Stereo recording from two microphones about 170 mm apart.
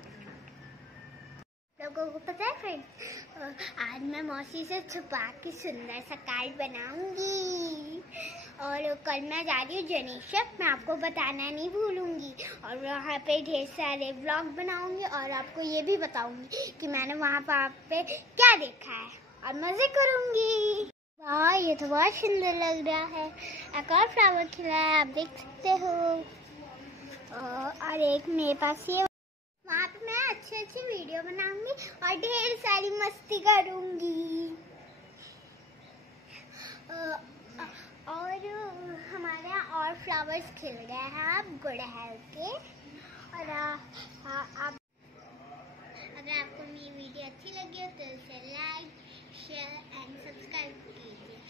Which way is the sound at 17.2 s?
15° right (ahead or behind).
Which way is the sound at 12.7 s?
5° right (ahead or behind).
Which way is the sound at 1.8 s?
15° right (ahead or behind).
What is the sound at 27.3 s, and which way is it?
A child's voice, 15° right (ahead or behind).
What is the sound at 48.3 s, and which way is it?
Child singing, 25° right (ahead or behind).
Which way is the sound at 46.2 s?
30° right (ahead or behind).